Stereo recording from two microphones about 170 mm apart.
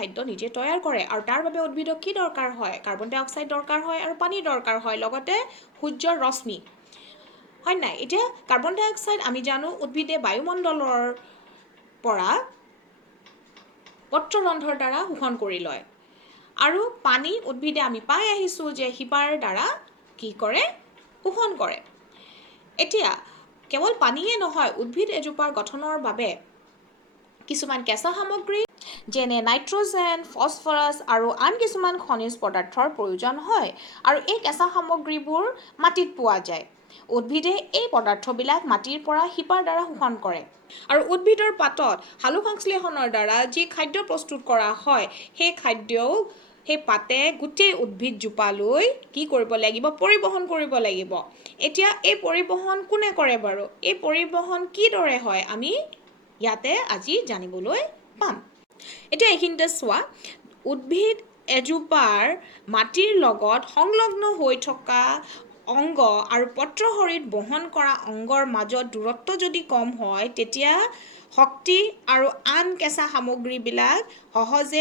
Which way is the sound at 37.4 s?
25° left (ahead or behind).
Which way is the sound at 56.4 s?
35° left (ahead or behind).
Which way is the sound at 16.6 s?
40° left (ahead or behind).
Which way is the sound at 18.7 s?
35° left (ahead or behind).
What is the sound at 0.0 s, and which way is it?
A woman's voice, 35° left (ahead or behind).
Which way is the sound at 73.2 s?
40° left (ahead or behind).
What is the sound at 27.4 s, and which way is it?
A woman's voice, 40° left (ahead or behind).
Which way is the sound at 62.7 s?
35° left (ahead or behind).